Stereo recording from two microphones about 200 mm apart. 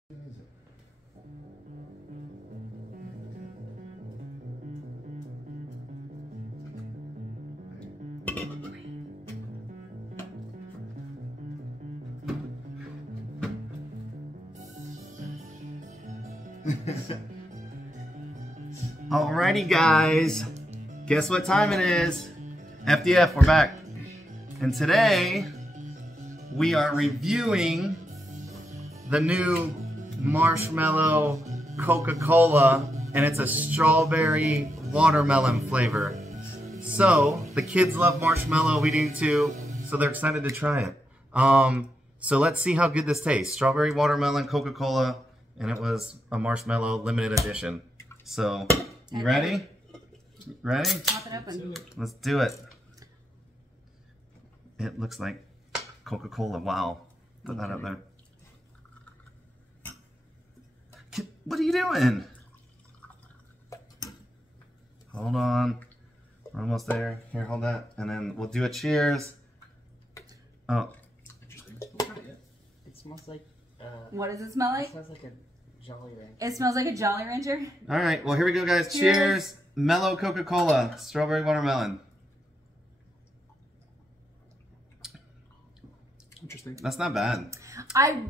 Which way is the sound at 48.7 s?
15° right (ahead or behind).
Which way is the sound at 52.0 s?
Centre (ahead or behind).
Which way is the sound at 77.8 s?
Centre (ahead or behind).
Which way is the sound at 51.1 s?
15° right (ahead or behind).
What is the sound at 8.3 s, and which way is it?
Music, 10° left (ahead or behind).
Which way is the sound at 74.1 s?
15° right (ahead or behind).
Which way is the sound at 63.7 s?
15° left (ahead or behind).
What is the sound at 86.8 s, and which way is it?
Speech, centre (ahead or behind).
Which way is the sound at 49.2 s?
Centre (ahead or behind).